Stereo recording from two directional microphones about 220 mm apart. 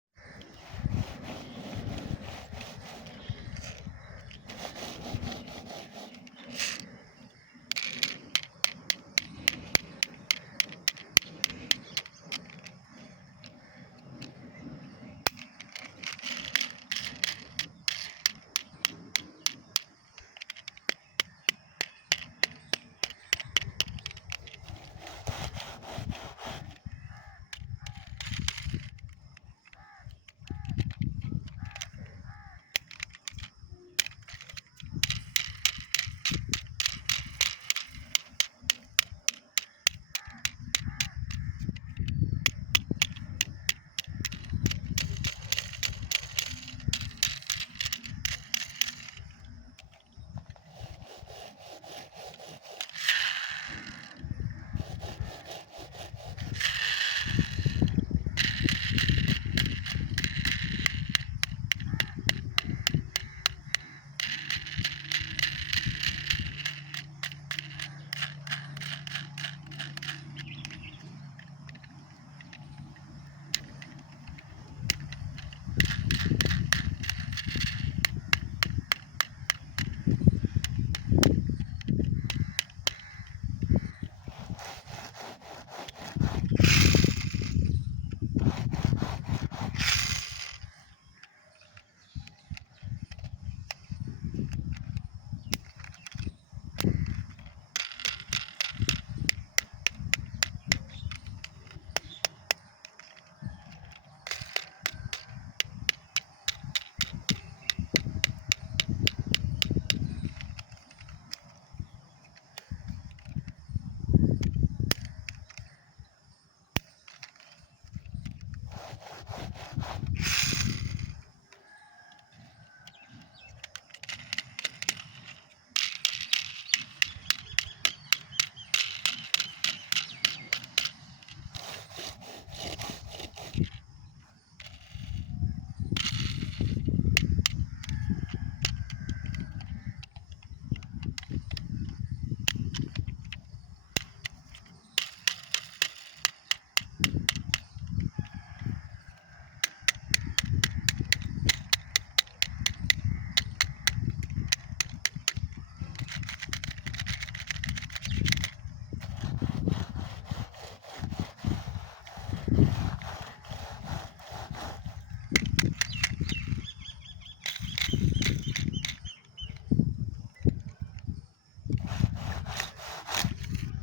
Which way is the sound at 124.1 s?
20° right (ahead or behind).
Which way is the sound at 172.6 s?
15° left (ahead or behind).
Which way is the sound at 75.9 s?
20° right (ahead or behind).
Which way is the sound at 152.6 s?
20° right (ahead or behind).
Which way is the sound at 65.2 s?
25° right (ahead or behind).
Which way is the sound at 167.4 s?
20° right (ahead or behind).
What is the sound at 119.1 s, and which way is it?
Sawing, 15° left (ahead or behind).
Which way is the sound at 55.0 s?
25° right (ahead or behind).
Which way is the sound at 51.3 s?
30° right (ahead or behind).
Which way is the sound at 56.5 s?
30° right (ahead or behind).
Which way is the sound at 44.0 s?
25° right (ahead or behind).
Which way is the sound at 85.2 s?
10° left (ahead or behind).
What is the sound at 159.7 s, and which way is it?
Sawing, 10° left (ahead or behind).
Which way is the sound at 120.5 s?
10° right (ahead or behind).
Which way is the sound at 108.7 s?
25° right (ahead or behind).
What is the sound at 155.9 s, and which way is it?
Vehicle, 15° right (ahead or behind).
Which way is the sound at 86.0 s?
15° left (ahead or behind).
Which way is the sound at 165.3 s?
10° right (ahead or behind).